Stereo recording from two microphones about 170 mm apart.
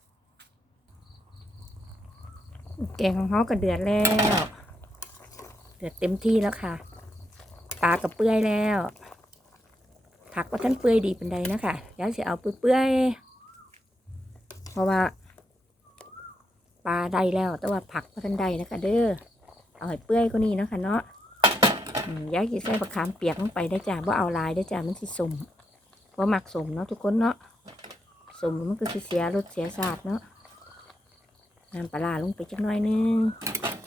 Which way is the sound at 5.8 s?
5° right (ahead or behind).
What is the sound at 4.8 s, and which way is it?
Stir, 15° left (ahead or behind).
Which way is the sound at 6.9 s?
10° left (ahead or behind).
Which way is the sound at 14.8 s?
5° left (ahead or behind).